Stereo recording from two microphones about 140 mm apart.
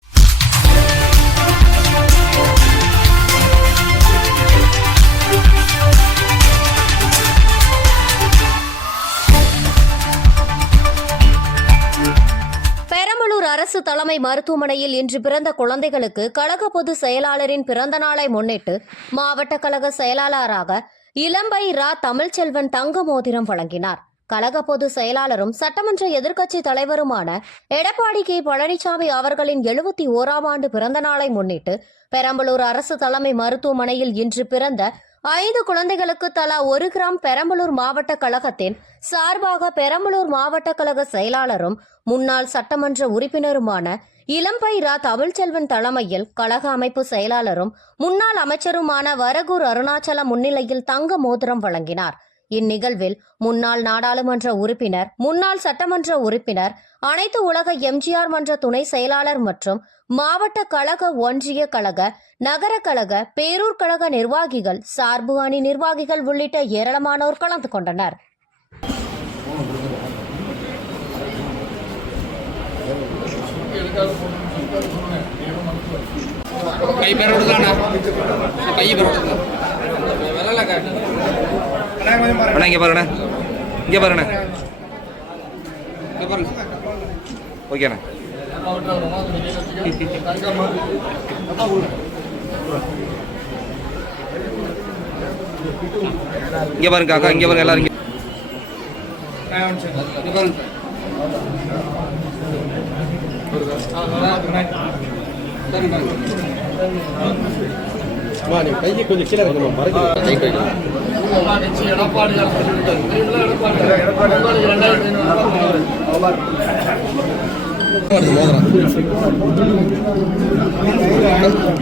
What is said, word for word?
அரசு தலைமை மருத்துவமனையில் இன்று பிறந்த குழந்தைகளுக்கு கழக பொதுச் செயலாளரின் பிறந்த நாளை முன்னிட்டு மாவட்ட கழக செயலாளராக இளம்பை ரா தமிழ்ச்செல்வன் தங்க மோதிரம் வழங்கினார். கழக பொதுச் செயலாளரும் சட்டமன்ற எதிர்க்கட்சி தலைவருமான எடப்பாடி கே பழனிசாமி அவர்களின் எழுபத்தி ஓராம் ஆண்டு பிறந்த நாளை முன்னிட்டு பெரம்பலூர் அரசு தலைமை மருத்துவமனையில் இன்று பிறந்த ஐந்து குழந்தைகளுக்கு தலா ஒரு கிராம் பெரம்பலூர் மாவட்ட கழகத்தின் சார்பாக பெரம்பலூர் மாவட்ட கழக செயலாளரும் முன்னாள் சட்டமன்ற உறுப்பினருமான இளம்பை ரா தமிழ்ச்செல்வன் தலைமையில் கழக அமைப்பு செயலாளரும் முன்னாள் அமைச்சருமான வரகூர் அருணாச்சலம் முன்னிலையில் தங்க மோதிரம் வழங்கினார். இந்நிகழ்வில் முன்னாள் நாடாளுமன்ற உறுப்பினர், முன்னாள் சட்டமன்ற உறுப்பினர், அனைத்து உலக எம்ஜிஆர் மன்ற துணை செயலாளர் மற்றும் மாவட்ட கழக, ஒன்றிய கழக, நகர கழக, பேரூர் கழக நிர்வாகிகள், சார்பு அணி நிர்வாகிகள் உள்ளிட்ட ஏராளமானோர் கலந்து கொண்டனர். இங்க பாருங்க, இங்க பாருங்க, ஓகேண்ணா. இங்க பாருங்க காக்கா, இங்க பாருங்க எல்லாரும். கையை கொஞ்சம் கீழே வைக்கணும், எடப்பாடி மோதிரம்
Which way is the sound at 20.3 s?
35° left (ahead or behind).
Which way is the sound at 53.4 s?
25° left (ahead or behind).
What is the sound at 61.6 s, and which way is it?
A woman's voice, 35° left (ahead or behind).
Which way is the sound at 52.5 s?
15° right (ahead or behind).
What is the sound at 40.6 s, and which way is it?
A woman's voice, 30° left (ahead or behind).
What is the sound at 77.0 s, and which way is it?
A man's voice, 90° left.